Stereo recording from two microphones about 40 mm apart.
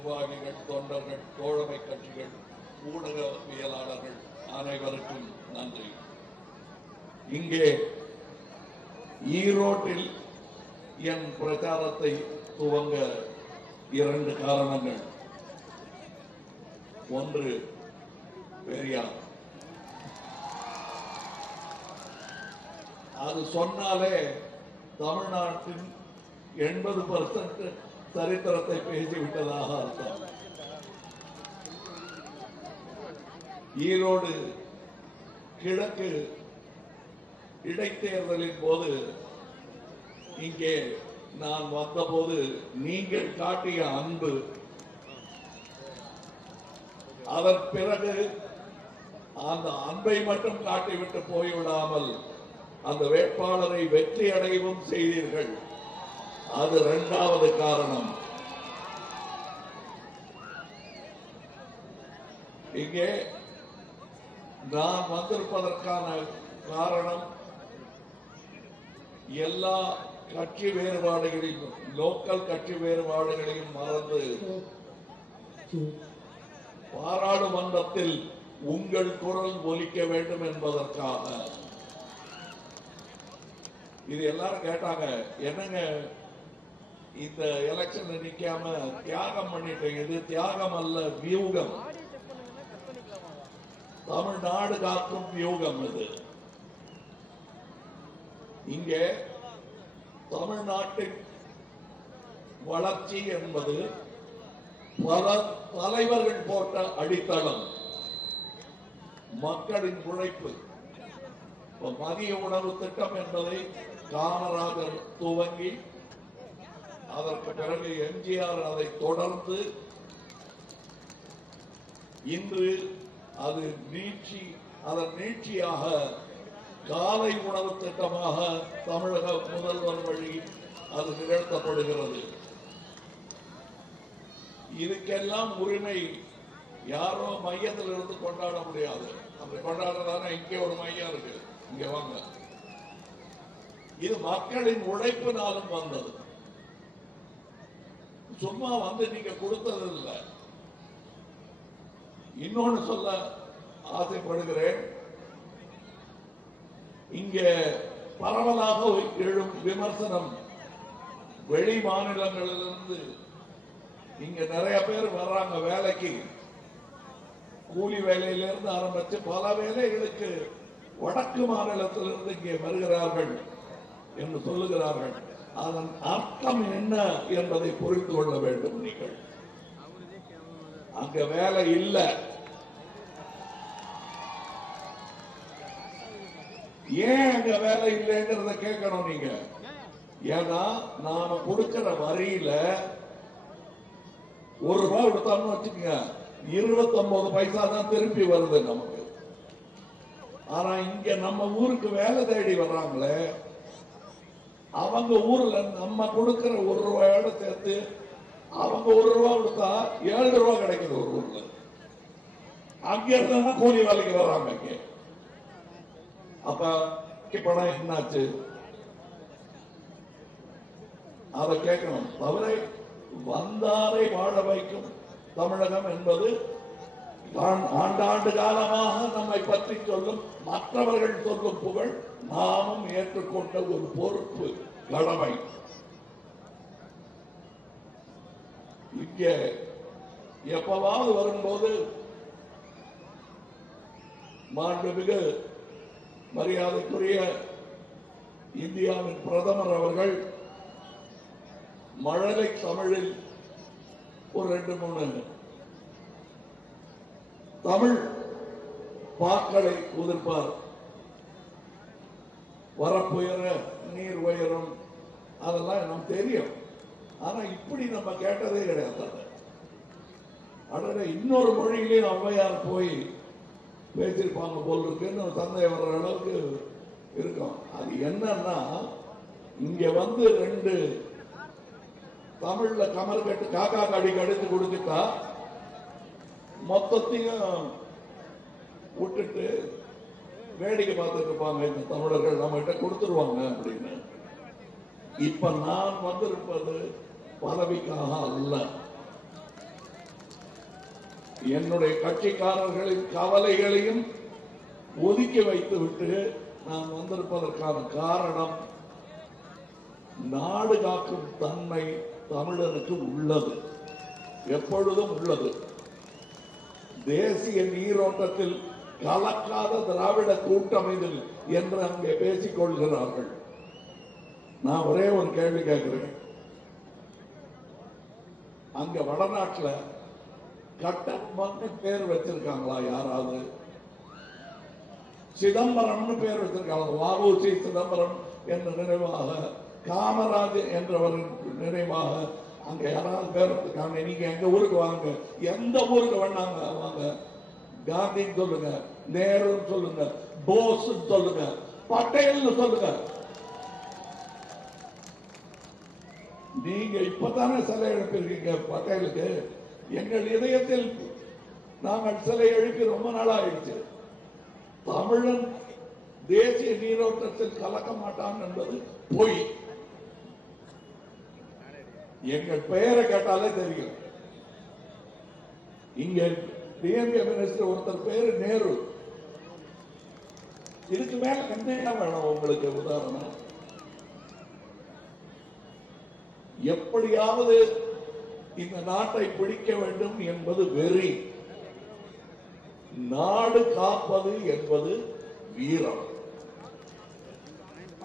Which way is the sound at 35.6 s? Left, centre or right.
Left.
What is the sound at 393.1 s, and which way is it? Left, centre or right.
A man's voice, left.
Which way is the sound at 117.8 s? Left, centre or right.
Left.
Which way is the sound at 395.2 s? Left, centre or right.
Left.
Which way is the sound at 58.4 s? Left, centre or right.
Left.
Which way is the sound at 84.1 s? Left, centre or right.
Left.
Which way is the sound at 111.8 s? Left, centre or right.
Left.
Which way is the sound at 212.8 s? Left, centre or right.
Left.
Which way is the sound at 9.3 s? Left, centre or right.
Left.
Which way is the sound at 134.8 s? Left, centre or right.
Left.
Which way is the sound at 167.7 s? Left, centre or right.
Left.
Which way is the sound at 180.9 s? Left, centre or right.
Left.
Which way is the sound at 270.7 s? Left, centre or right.
Left.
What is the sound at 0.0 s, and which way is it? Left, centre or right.
A man's voice, left.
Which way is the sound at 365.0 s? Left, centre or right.
Left.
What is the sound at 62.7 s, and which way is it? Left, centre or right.
A man's voice, left.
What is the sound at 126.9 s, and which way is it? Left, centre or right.
A man's voice, left.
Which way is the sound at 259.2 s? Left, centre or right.
Left.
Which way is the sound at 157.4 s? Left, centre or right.
Left.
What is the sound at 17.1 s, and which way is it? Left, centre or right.
A man's voice, left.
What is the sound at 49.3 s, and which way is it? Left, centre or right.
A man's voice, right.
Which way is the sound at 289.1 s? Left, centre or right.
Left.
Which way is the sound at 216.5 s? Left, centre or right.
Left.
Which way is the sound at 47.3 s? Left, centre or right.
Left.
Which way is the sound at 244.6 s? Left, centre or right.
Left.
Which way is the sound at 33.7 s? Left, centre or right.
Left.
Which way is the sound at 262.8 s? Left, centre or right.
Left.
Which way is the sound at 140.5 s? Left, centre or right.
Left.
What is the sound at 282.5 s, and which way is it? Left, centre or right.
A man's voice, left.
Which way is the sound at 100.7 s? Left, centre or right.
Left.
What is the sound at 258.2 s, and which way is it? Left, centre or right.
Music, left.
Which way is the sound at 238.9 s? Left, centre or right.
Left.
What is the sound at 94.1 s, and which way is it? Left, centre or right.
A man's voice, left.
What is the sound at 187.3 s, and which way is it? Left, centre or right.
A man's voice, left.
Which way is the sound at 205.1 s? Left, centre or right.
Left.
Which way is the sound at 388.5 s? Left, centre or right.
Left.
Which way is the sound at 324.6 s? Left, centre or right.
Left.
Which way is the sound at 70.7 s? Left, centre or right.
Left.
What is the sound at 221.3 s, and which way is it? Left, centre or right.
A man's voice, left.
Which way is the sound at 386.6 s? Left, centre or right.
Left.